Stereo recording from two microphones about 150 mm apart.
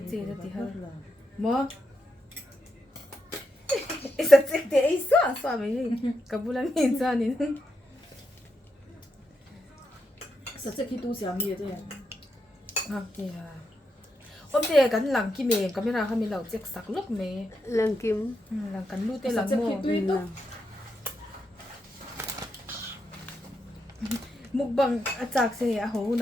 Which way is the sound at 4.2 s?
Centre (ahead or behind).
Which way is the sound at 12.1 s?
15° right (ahead or behind).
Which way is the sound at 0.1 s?
Centre (ahead or behind).